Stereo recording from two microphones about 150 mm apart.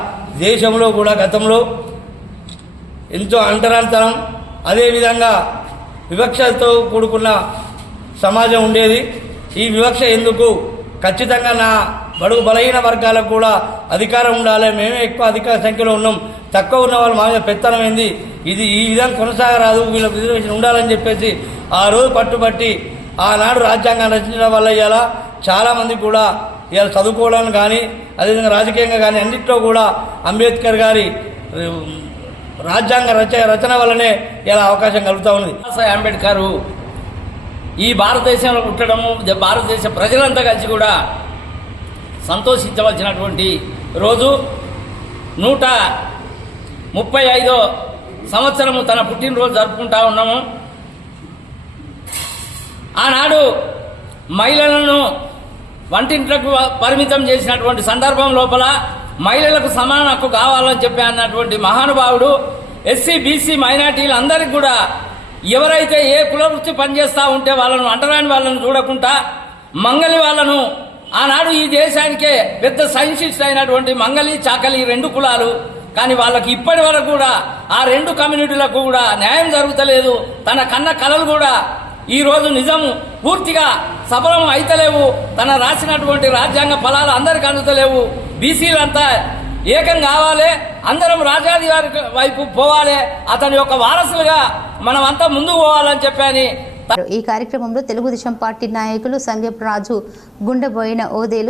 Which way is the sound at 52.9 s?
Centre (ahead or behind).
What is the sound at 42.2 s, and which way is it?
A man's voice, 5° left (ahead or behind).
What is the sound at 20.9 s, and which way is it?
A man's voice, centre (ahead or behind).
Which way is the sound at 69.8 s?
5° left (ahead or behind).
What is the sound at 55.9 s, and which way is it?
A man's voice, centre (ahead or behind).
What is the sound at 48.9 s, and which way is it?
A man's voice, centre (ahead or behind).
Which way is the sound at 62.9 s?
Centre (ahead or behind).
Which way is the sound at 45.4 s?
5° left (ahead or behind).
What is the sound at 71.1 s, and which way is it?
A man's voice, 5° left (ahead or behind).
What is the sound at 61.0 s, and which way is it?
A man's voice, centre (ahead or behind).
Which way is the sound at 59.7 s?
Centre (ahead or behind).